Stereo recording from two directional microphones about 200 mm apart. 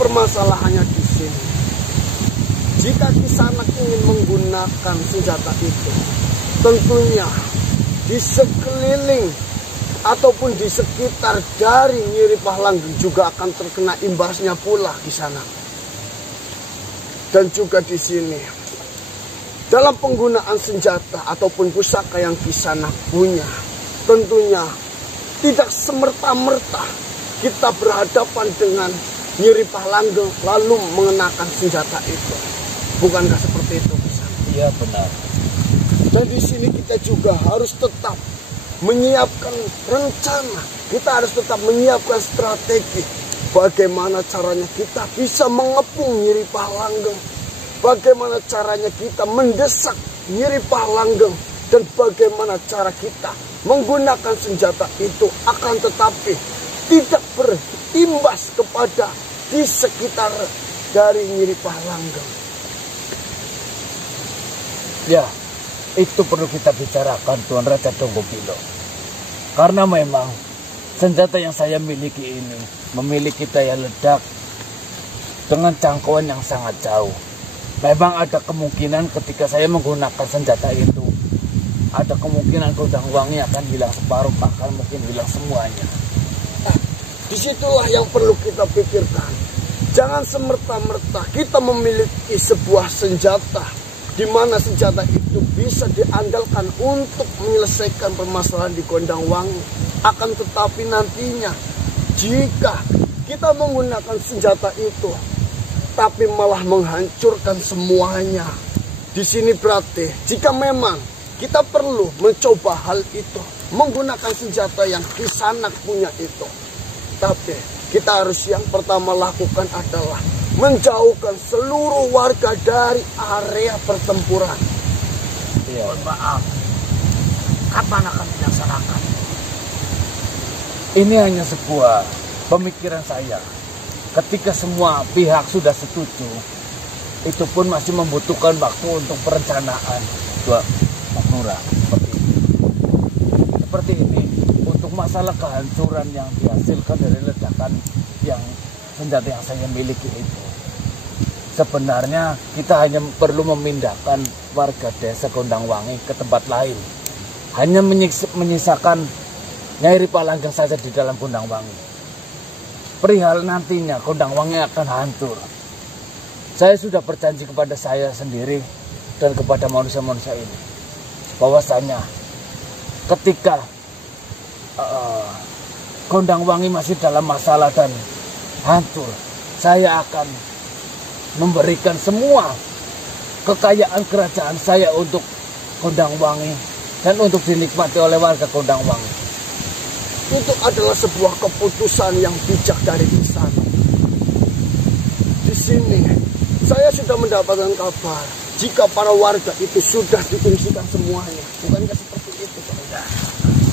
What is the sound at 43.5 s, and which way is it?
Speech, 15° left (ahead or behind).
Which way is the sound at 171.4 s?
15° right (ahead or behind).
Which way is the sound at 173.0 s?
15° right (ahead or behind).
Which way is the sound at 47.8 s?
15° left (ahead or behind).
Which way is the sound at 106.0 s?
10° left (ahead or behind).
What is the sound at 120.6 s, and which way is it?
Speech, 10° left (ahead or behind).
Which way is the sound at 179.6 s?
20° right (ahead or behind).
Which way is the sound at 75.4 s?
15° right (ahead or behind).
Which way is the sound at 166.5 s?
15° right (ahead or behind).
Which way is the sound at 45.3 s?
15° left (ahead or behind).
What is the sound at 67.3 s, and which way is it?
Speech, 15° right (ahead or behind).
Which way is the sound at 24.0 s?
10° left (ahead or behind).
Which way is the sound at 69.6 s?
10° right (ahead or behind).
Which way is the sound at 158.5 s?
15° right (ahead or behind).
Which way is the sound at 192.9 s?
5° left (ahead or behind).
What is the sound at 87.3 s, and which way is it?
Speech, 30° left (ahead or behind).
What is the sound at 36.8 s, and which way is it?
Speech, 30° left (ahead or behind).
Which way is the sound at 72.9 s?
15° right (ahead or behind).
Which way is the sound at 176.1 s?
15° right (ahead or behind).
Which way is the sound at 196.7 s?
10° left (ahead or behind).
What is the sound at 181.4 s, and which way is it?
Speech, 15° right (ahead or behind).